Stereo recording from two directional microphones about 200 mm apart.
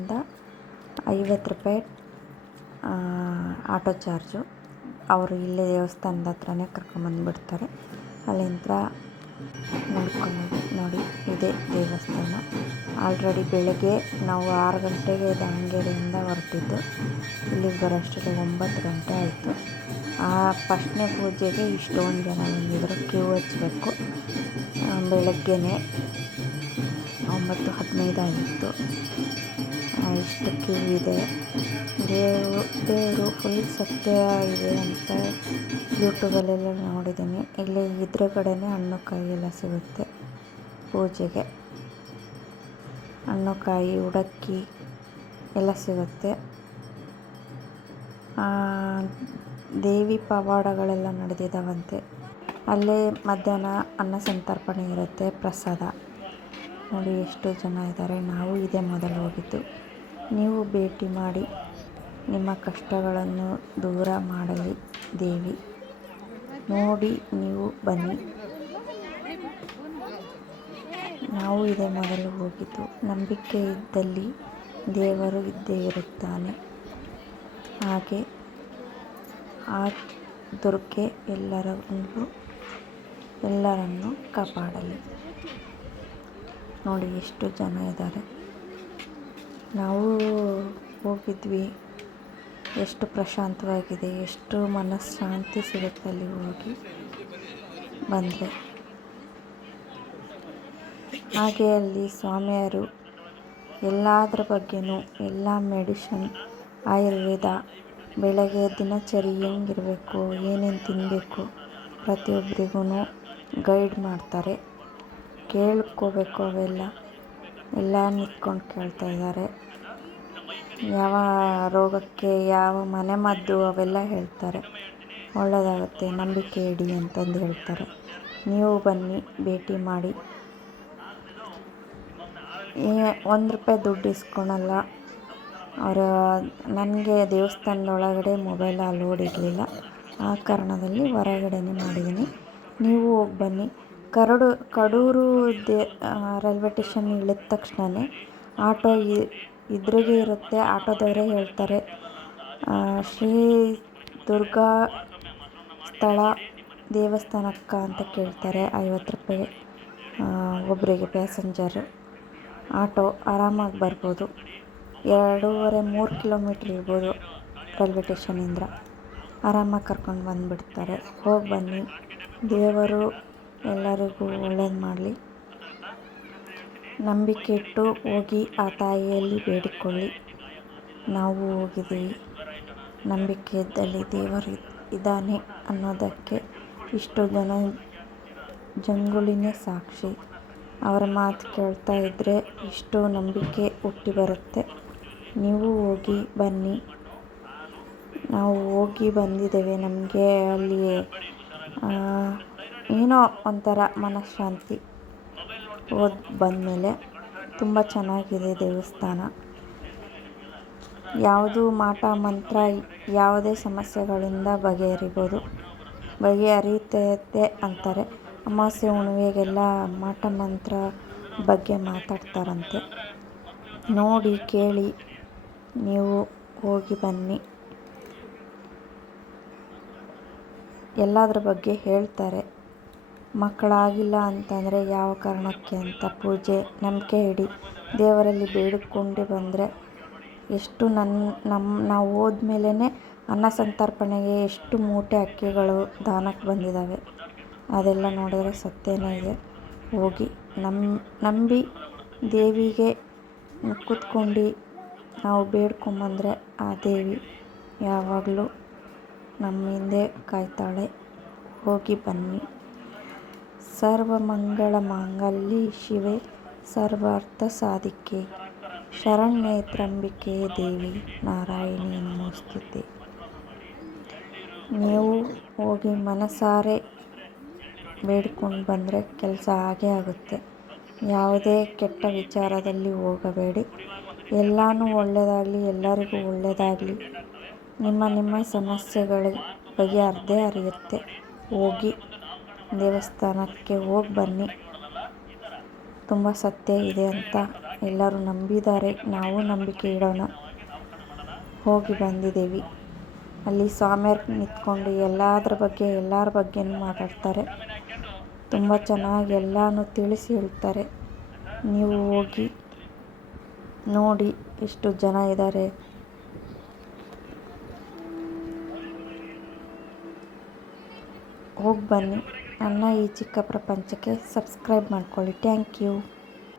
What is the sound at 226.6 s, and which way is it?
A woman's voice, 15° left (ahead or behind).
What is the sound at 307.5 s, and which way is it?
Bleat, centre (ahead or behind).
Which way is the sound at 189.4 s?
15° left (ahead or behind).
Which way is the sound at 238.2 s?
40° left (ahead or behind).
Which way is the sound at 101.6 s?
15° left (ahead or behind).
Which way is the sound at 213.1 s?
15° left (ahead or behind).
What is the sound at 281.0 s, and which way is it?
Speech, 20° left (ahead or behind).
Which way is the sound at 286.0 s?
Centre (ahead or behind).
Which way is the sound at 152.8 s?
25° left (ahead or behind).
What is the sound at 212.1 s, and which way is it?
Speech, 30° left (ahead or behind).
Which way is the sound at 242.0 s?
25° left (ahead or behind).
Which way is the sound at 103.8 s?
15° left (ahead or behind).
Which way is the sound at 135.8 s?
15° left (ahead or behind).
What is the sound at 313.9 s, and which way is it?
A woman's voice, 15° left (ahead or behind).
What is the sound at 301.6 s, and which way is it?
Speech, 20° left (ahead or behind).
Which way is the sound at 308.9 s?
10° left (ahead or behind).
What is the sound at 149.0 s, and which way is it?
Speech, 15° left (ahead or behind).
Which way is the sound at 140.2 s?
15° left (ahead or behind).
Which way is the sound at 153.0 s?
15° left (ahead or behind).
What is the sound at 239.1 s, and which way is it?
A woman's voice, 15° left (ahead or behind).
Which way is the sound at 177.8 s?
Centre (ahead or behind).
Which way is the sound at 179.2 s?
Centre (ahead or behind).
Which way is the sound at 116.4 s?
35° left (ahead or behind).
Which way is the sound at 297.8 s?
15° left (ahead or behind).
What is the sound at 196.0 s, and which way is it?
Speech, 15° left (ahead or behind).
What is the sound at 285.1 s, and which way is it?
Speech, 15° left (ahead or behind).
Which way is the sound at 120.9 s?
20° left (ahead or behind).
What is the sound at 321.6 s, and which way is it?
A woman's voice, 15° left (ahead or behind).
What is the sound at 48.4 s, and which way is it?
Speech, 15° left (ahead or behind).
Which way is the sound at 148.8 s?
40° left (ahead or behind).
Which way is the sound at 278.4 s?
20° left (ahead or behind).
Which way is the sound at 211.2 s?
15° left (ahead or behind).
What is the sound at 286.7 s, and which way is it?
Speech, 15° left (ahead or behind).